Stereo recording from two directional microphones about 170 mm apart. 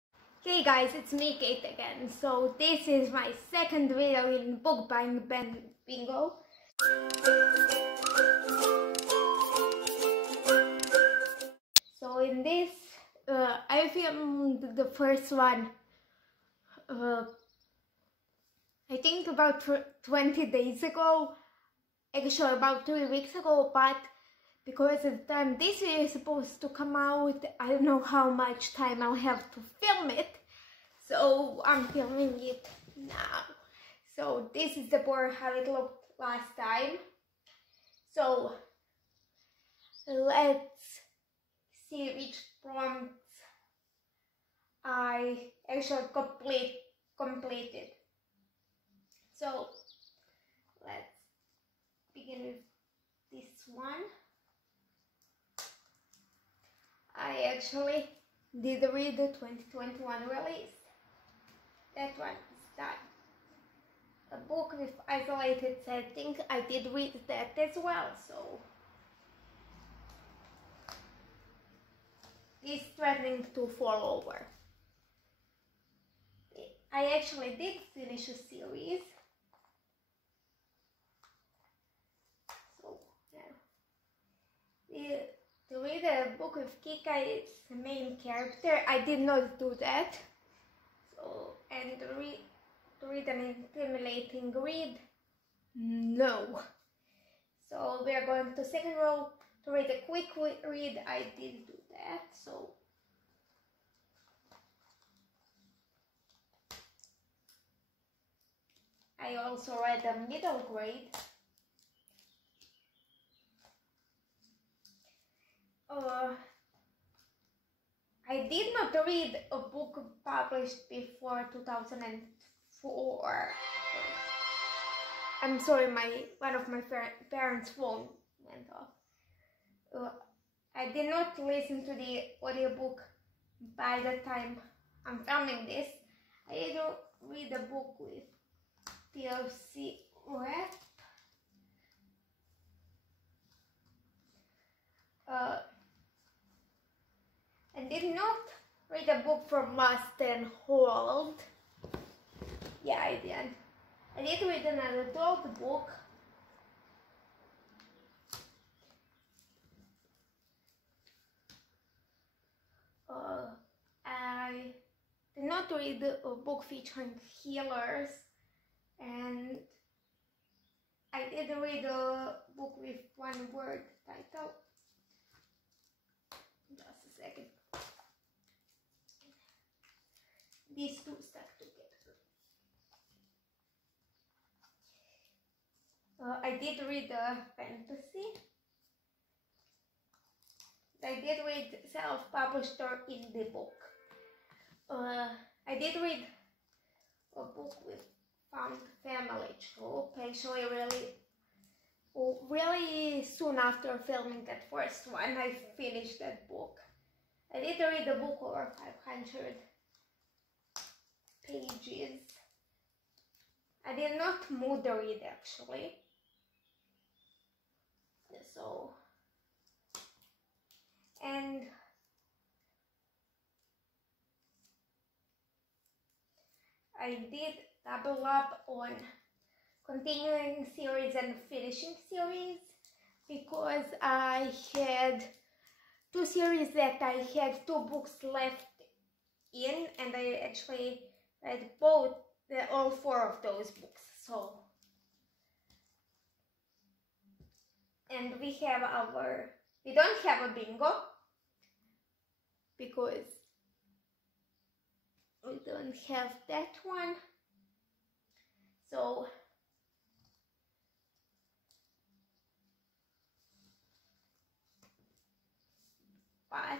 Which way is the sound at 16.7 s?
10° left (ahead or behind).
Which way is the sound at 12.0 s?
5° left (ahead or behind).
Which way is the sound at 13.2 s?
20° left (ahead or behind).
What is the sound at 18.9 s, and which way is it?
A woman's voice, 15° left (ahead or behind).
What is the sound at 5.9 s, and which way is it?
A woman's voice, 5° left (ahead or behind).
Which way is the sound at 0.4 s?
10° left (ahead or behind).